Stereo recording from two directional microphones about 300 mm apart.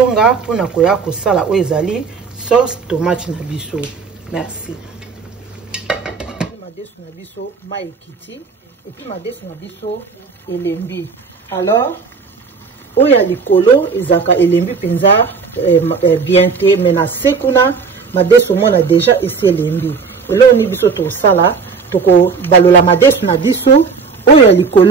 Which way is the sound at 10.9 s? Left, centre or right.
Centre.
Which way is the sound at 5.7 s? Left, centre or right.
Centre.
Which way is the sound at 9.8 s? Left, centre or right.
Centre.